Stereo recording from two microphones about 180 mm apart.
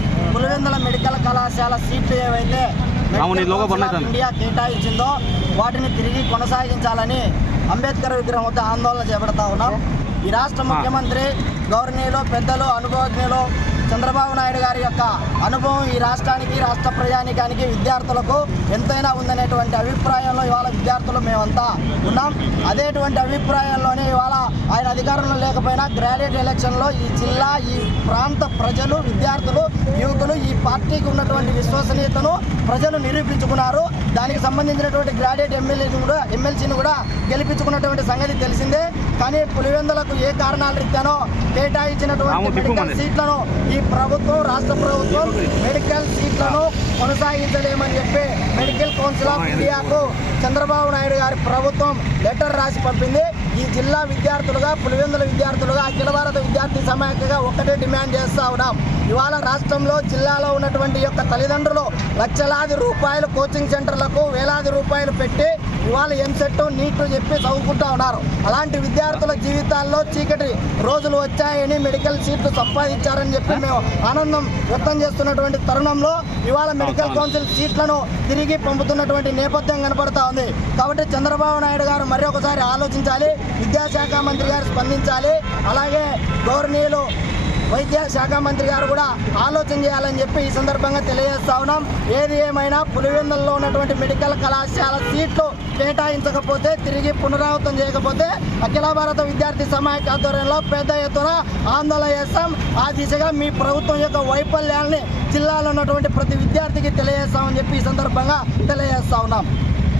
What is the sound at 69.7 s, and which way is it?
Speech, 30° left (ahead or behind).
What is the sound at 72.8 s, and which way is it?
Speech, 35° left (ahead or behind).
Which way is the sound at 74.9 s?
35° left (ahead or behind).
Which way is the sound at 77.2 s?
35° left (ahead or behind).